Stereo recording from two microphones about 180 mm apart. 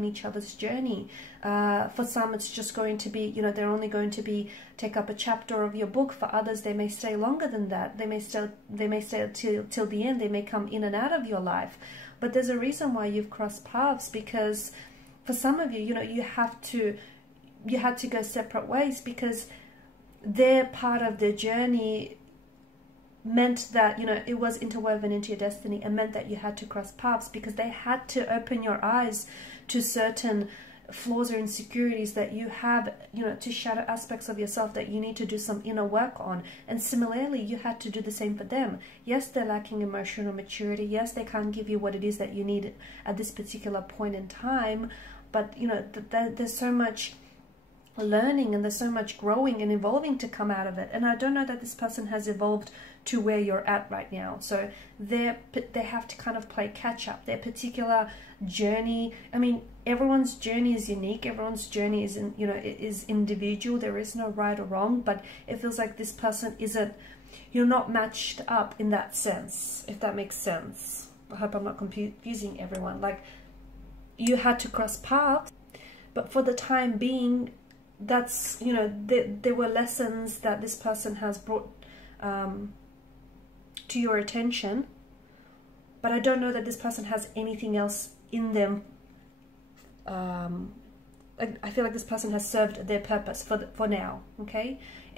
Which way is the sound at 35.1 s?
45° right (ahead or behind).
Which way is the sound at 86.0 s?
40° right (ahead or behind).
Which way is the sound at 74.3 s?
45° right (ahead or behind).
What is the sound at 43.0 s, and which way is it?
A woman's voice, 45° right (ahead or behind).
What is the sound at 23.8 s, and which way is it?
A woman's voice, 45° right (ahead or behind).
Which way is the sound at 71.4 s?
35° right (ahead or behind).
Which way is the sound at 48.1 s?
45° right (ahead or behind).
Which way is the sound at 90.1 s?
25° right (ahead or behind).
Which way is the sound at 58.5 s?
45° right (ahead or behind).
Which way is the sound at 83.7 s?
40° right (ahead or behind).